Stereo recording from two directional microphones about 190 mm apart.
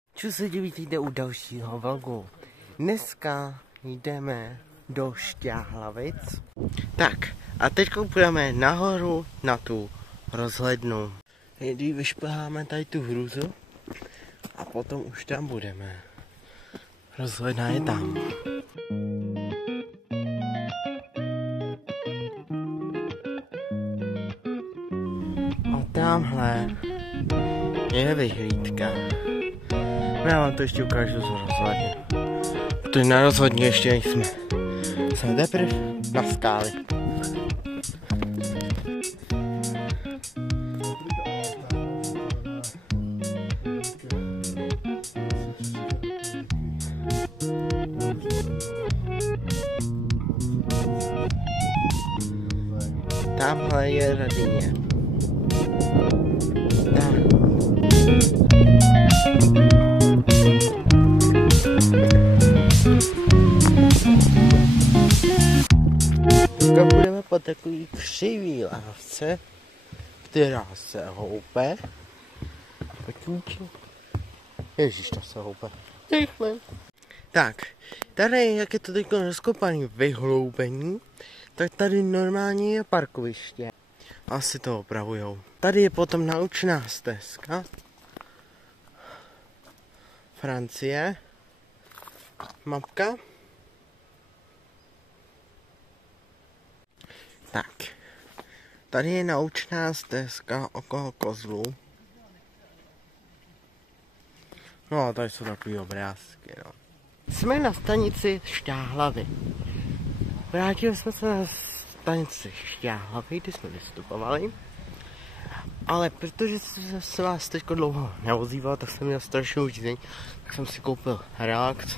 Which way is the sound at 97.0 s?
Centre (ahead or behind).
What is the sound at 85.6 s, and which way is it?
Speech, 10° left (ahead or behind).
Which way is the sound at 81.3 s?
Centre (ahead or behind).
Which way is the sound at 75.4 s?
5° right (ahead or behind).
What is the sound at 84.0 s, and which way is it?
Speech, centre (ahead or behind).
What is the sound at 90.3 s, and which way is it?
Speech, centre (ahead or behind).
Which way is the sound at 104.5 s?
Centre (ahead or behind).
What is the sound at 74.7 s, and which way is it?
Speech, 20° right (ahead or behind).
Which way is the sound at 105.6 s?
Centre (ahead or behind).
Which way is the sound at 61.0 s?
Centre (ahead or behind).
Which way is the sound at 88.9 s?
Centre (ahead or behind).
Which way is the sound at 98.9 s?
Centre (ahead or behind).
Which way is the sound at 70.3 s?
Centre (ahead or behind).